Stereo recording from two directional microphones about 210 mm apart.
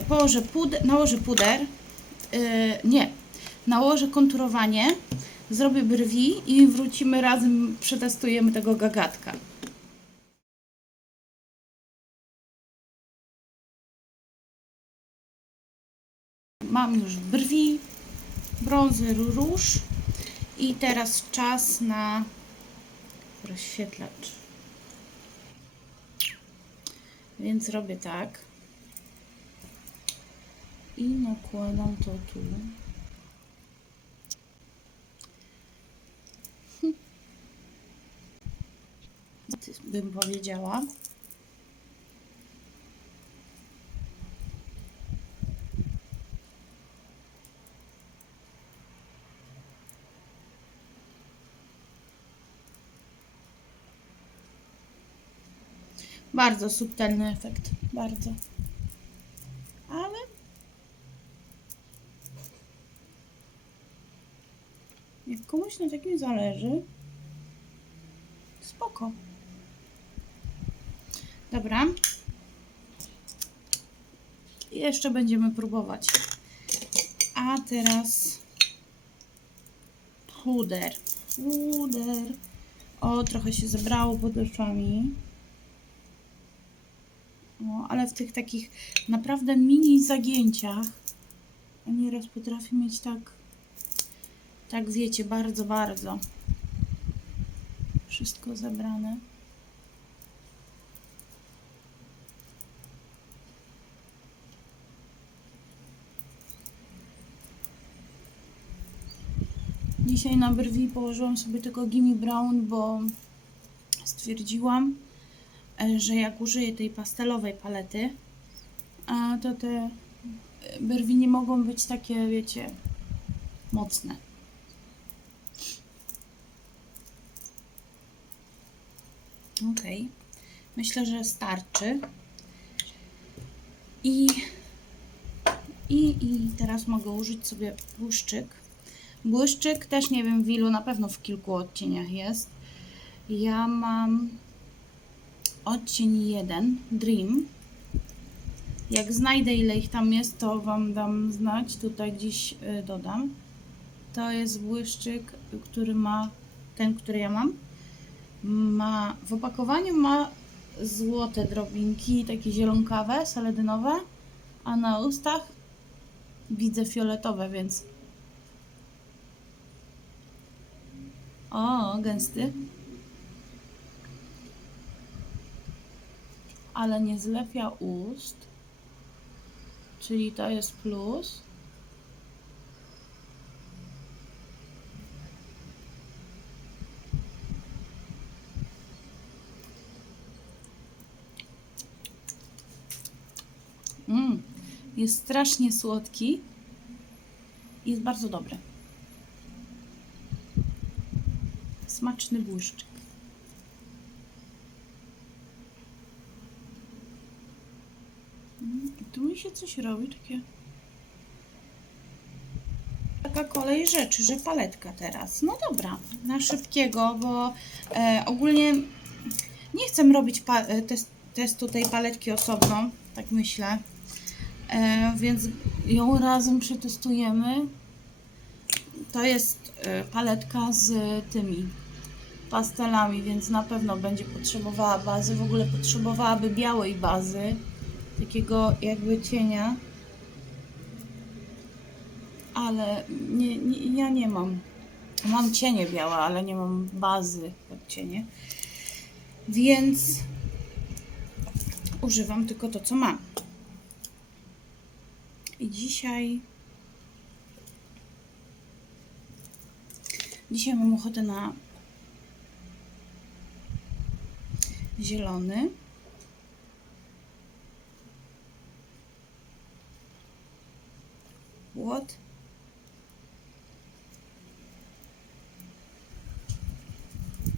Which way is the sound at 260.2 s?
Centre (ahead or behind).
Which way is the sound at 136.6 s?
Centre (ahead or behind).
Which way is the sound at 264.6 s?
Centre (ahead or behind).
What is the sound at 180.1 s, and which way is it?
A woman's voice, 5° left (ahead or behind).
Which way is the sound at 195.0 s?
5° left (ahead or behind).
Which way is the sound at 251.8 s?
Centre (ahead or behind).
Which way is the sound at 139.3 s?
Centre (ahead or behind).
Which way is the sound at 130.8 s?
Centre (ahead or behind).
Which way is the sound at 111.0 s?
5° right (ahead or behind).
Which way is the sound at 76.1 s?
20° left (ahead or behind).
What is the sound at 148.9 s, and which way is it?
A woman's voice, centre (ahead or behind).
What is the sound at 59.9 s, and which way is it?
Cat, 5° right (ahead or behind).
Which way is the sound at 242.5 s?
5° left (ahead or behind).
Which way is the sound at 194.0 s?
Centre (ahead or behind).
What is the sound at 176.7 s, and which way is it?
A woman's voice, 5° left (ahead or behind).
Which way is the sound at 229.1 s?
Centre (ahead or behind).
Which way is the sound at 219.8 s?
Centre (ahead or behind).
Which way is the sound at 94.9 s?
5° left (ahead or behind).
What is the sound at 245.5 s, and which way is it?
Speech, centre (ahead or behind).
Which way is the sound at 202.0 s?
5° left (ahead or behind).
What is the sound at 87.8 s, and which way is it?
Speech, centre (ahead or behind).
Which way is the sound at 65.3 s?
5° left (ahead or behind).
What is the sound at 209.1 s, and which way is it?
Speech, 10° left (ahead or behind).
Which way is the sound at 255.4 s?
Centre (ahead or behind).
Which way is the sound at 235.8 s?
Centre (ahead or behind).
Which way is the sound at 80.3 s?
Centre (ahead or behind).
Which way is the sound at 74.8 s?
5° left (ahead or behind).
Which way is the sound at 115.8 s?
Centre (ahead or behind).